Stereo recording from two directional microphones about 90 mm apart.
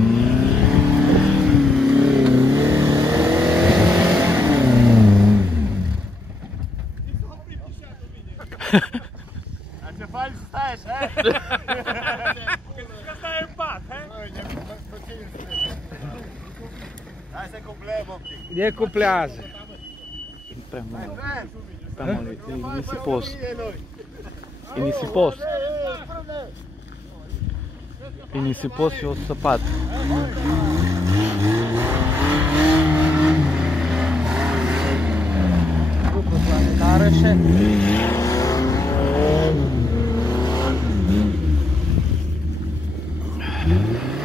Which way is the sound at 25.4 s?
35° right (ahead or behind).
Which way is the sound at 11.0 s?
20° left (ahead or behind).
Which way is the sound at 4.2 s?
25° right (ahead or behind).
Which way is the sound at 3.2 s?
20° right (ahead or behind).